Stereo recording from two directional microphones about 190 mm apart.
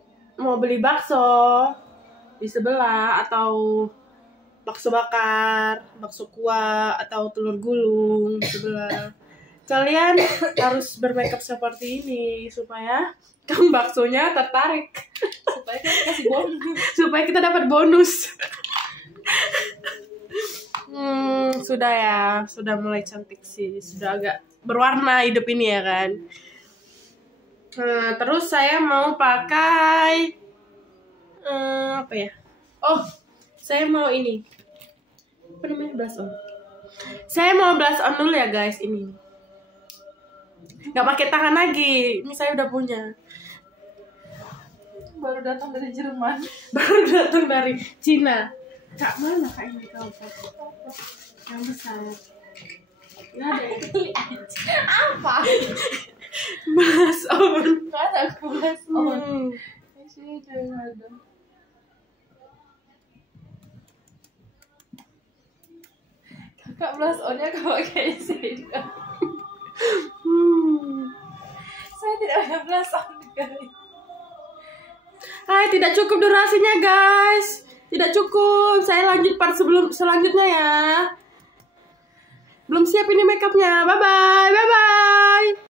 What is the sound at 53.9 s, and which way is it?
Cough, 20° right (ahead or behind).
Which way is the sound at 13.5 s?
15° right (ahead or behind).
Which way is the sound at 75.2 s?
10° right (ahead or behind).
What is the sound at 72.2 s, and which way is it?
Chuckle, 15° right (ahead or behind).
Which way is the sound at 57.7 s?
20° right (ahead or behind).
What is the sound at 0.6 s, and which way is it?
Speech, 10° right (ahead or behind).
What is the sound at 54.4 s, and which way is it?
A woman's voice, 15° right (ahead or behind).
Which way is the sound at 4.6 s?
10° right (ahead or behind).